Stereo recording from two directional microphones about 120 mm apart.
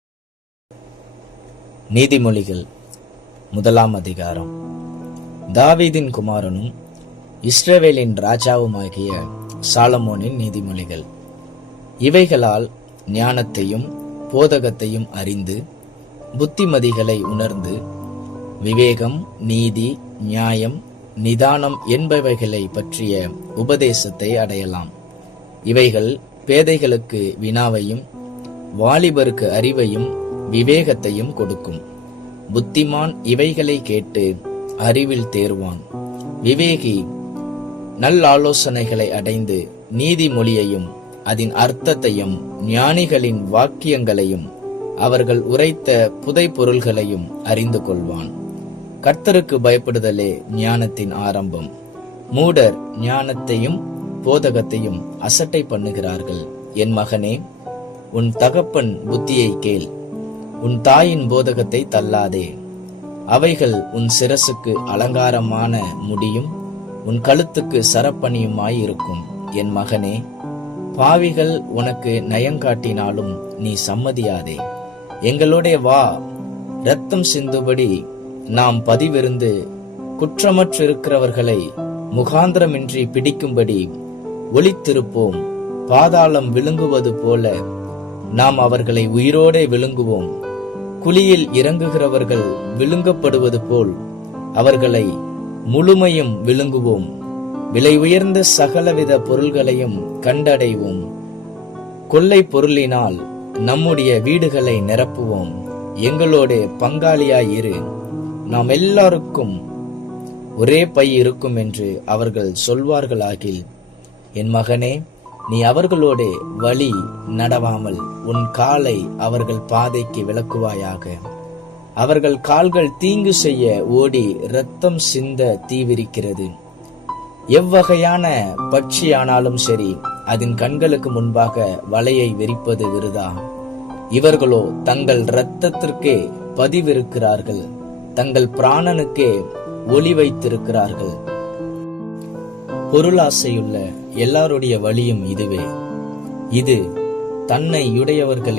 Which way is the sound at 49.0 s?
90° left.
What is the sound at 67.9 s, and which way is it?
Speech, 90° left.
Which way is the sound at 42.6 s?
85° left.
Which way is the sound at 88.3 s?
90° left.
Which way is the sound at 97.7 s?
90° left.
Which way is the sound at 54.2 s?
90° left.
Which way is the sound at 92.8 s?
90° left.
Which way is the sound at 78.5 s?
90° left.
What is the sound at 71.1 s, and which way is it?
Speech, 90° left.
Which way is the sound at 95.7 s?
90° left.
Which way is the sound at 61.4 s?
90° left.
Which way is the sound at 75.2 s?
90° left.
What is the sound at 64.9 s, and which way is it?
Speech, 90° left.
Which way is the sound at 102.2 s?
90° left.